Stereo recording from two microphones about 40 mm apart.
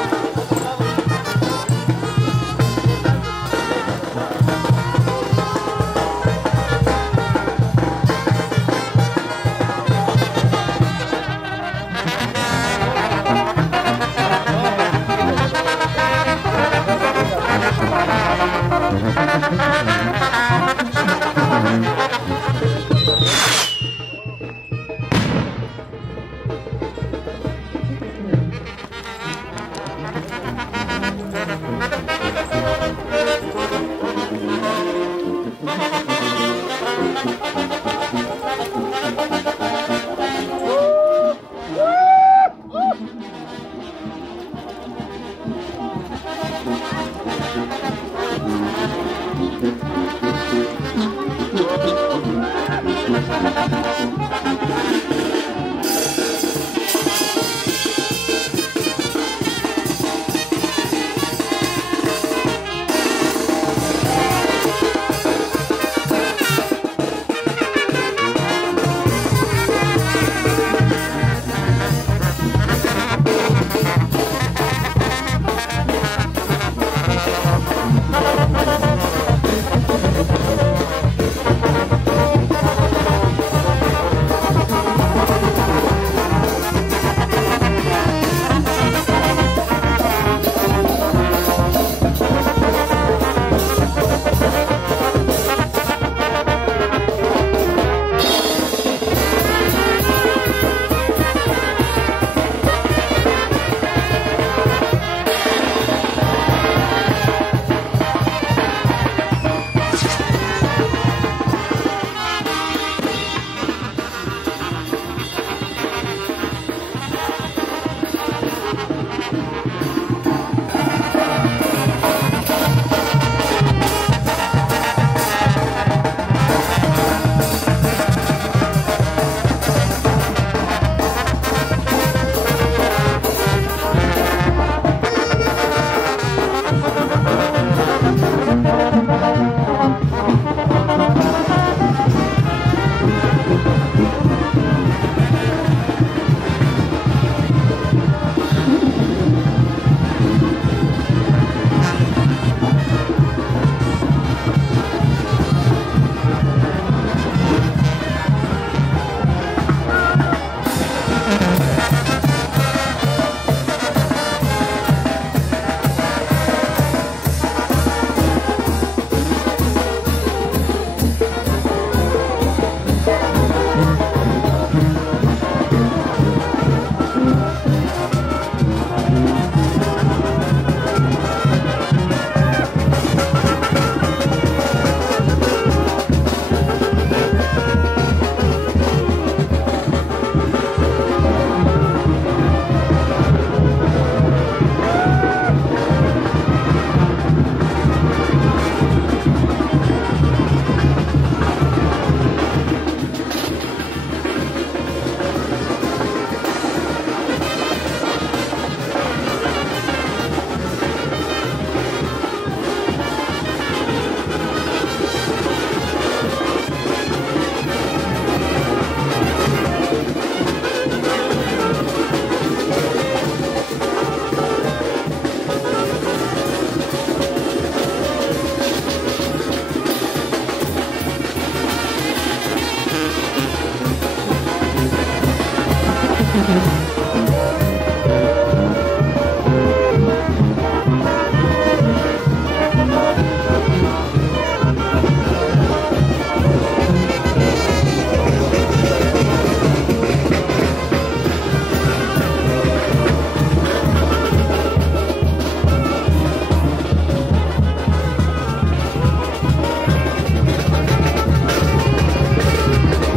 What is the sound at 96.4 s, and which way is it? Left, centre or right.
Music, right.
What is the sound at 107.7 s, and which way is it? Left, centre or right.
Music, centre.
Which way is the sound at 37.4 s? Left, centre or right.
Centre.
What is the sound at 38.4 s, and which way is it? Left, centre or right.
Music, centre.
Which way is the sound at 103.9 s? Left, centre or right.
Right.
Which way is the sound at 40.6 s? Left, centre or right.
Centre.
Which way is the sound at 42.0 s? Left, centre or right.
Centre.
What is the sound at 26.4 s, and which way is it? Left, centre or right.
Music, centre.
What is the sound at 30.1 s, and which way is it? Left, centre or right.
Music, centre.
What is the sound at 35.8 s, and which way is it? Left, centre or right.
Brass instrument, centre.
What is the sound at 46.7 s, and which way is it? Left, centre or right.
Music, centre.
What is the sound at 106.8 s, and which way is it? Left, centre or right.
Music, right.